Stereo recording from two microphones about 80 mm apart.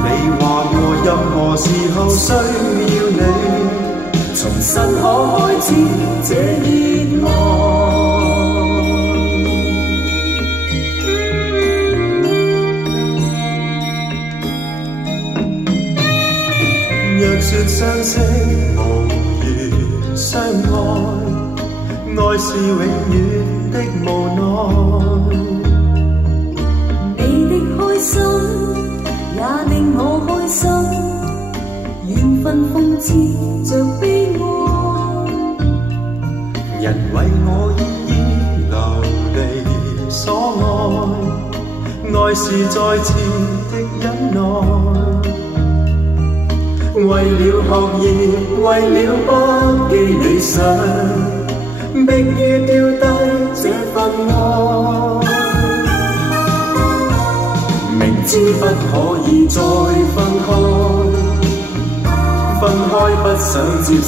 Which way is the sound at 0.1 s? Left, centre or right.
Left.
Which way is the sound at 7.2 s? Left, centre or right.
Left.